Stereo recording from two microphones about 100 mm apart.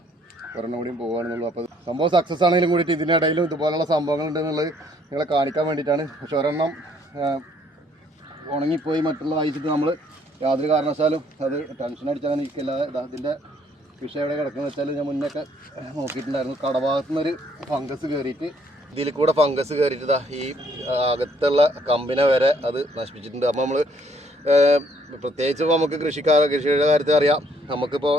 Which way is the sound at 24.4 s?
90° right.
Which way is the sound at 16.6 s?
60° right (ahead or behind).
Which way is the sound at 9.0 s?
50° right (ahead or behind).